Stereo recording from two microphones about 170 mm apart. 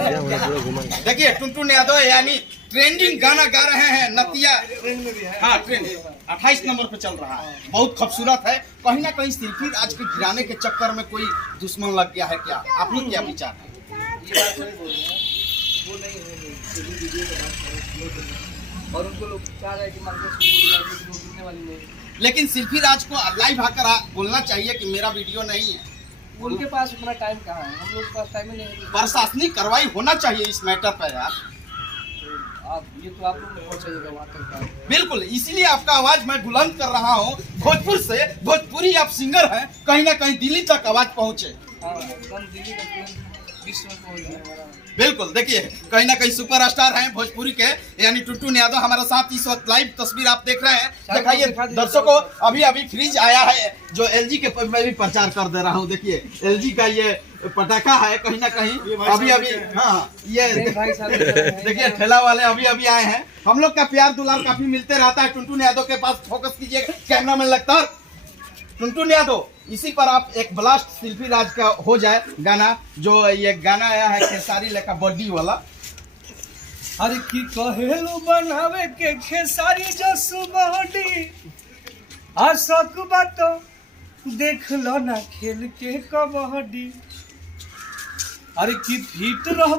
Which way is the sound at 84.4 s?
5° right (ahead or behind).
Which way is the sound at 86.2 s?
10° right (ahead or behind).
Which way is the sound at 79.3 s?
25° right (ahead or behind).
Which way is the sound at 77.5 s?
5° right (ahead or behind).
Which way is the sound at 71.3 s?
50° right (ahead or behind).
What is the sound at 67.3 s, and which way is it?
Speech, centre (ahead or behind).